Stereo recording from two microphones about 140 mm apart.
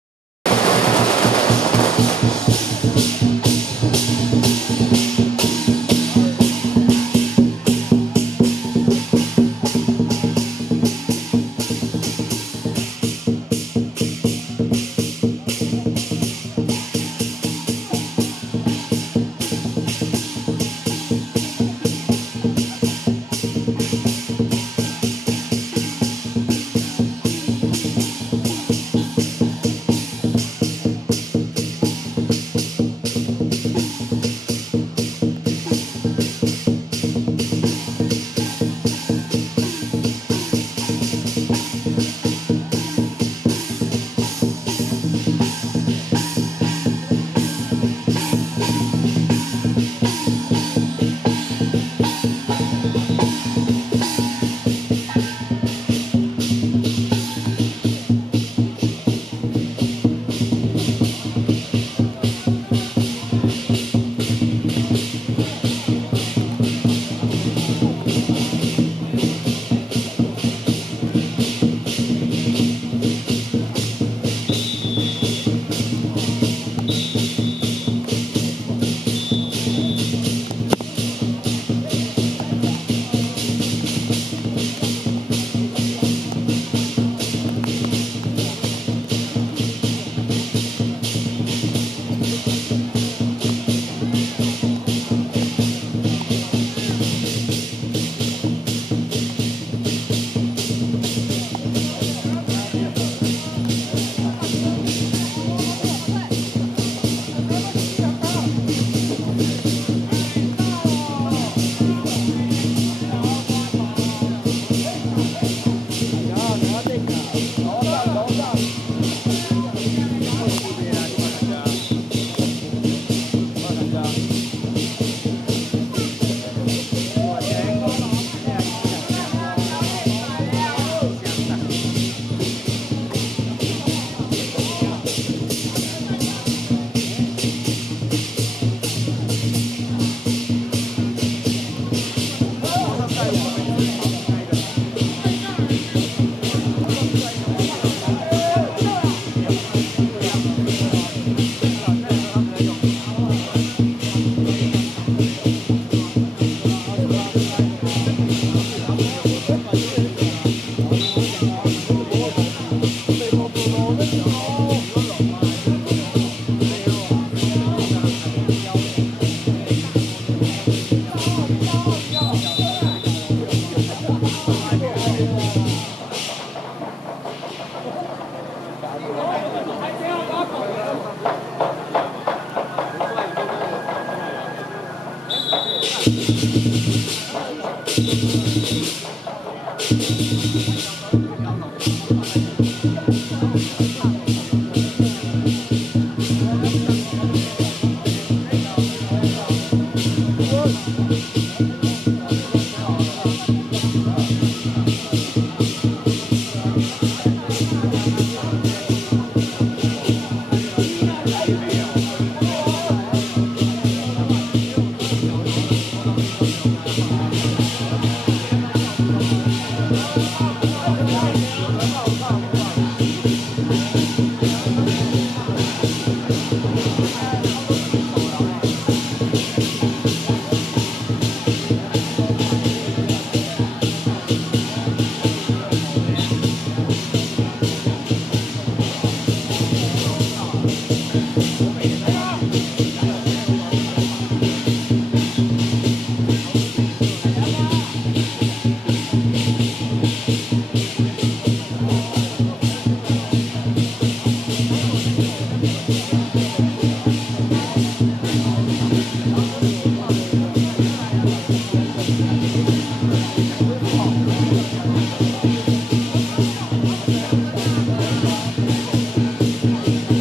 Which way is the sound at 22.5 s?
20° right (ahead or behind).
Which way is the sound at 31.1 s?
25° right (ahead or behind).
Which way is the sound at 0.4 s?
10° left (ahead or behind).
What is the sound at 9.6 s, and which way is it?
Music, 20° right (ahead or behind).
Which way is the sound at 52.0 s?
30° right (ahead or behind).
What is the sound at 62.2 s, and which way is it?
Music, 5° left (ahead or behind).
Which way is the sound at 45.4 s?
20° right (ahead or behind).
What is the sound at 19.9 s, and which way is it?
Music, 20° right (ahead or behind).